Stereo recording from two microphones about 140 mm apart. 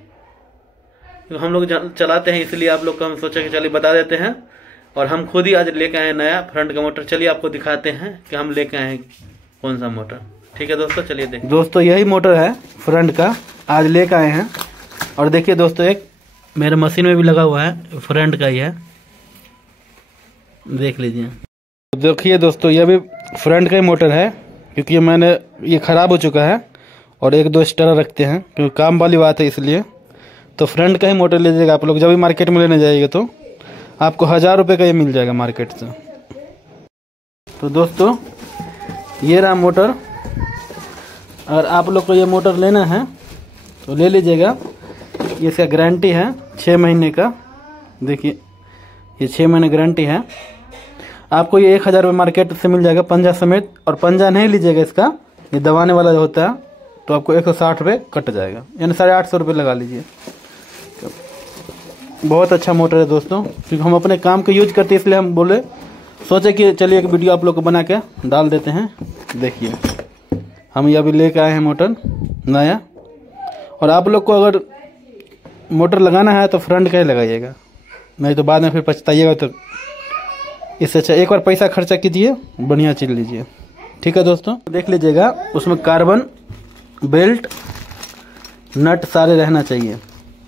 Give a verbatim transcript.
तो हम लोग चलाते हैं, इसलिए आप लोग को हम सोचा कि चलिए बता देते हैं। और हम खुद ही आज लेके आए नया फ्रंट का मोटर। चलिए आपको दिखाते हैं कि हम लेके आए कौन सा मोटर। ठीक है दोस्तों, चलिए देखिए। दोस्तों यही मोटर है फ्रंट का, आज लेके आए हैं। और देखिए दोस्तों, एक मेरे मशीन में भी लगा हुआ है, फ्रंट का ही है, देख लीजिए। देखिए दोस्तों, यह भी फ्रंट का ही मोटर है, क्योंकि मैंने ये ख़राब हो चुका है और एक दो स्टार रखते हैं क्योंकि काम वाली बात है, इसलिए तो फ्रंट का ही मोटर लीजिएगा आप लोग। जब भी मार्केट में लेने जाइएगा तो आपको हज़ार रुपये का ये मिल जाएगा मार्केट से। तो दोस्तों ये रहा मोटर। अगर आप लोग को ये मोटर लेना है तो ले लीजिएगा। ये इसका गारंटी है छः महीने का। देखिए ये छः महीने गारंटी है। आपको ये एक हज़ार रुपये मार्केट से मिल जाएगा पंजा समेत। और पंजा नहीं लीजिएगा इसका, ये दबाने वाला जो होता है, तो आपको एक सौ साठ रुपये कट जाएगा, यानी साढ़े आठ सौ रुपये लगा लीजिए। तो बहुत अच्छा मोटर है दोस्तों, क्योंकि हम अपने काम को यूज करते हैं, इसलिए हम बोले सोचे कि चलिए एक वीडियो आप लोग को बना के डाल देते हैं। देखिए हम ये अभी लेके आए हैं मोटर नया। और आप लोग को अगर मोटर लगाना है तो फ्रंट का ही लगाइएगा, नहीं तो बाद में फिर पछताइएगा। तो इससे अच्छा एक बार पैसा खर्चा कीजिए, बढ़िया चीज़ लीजिए। ठीक है दोस्तों, देख लीजिएगा उसमें कार्बन बेल्ट नट सारे रहना चाहिए।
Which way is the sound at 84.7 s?
20° left (ahead or behind).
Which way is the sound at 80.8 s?
20° left (ahead or behind).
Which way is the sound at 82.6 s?
15° left (ahead or behind).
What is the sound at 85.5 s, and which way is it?
Speech, 15° left (ahead or behind).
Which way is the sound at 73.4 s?
15° left (ahead or behind).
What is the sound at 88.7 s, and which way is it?
Speech, 20° left (ahead or behind).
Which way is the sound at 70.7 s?
20° left (ahead or behind).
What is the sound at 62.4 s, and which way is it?
A man's voice, 20° left (ahead or behind).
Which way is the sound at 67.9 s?
30° left (ahead or behind).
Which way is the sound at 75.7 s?
15° left (ahead or behind).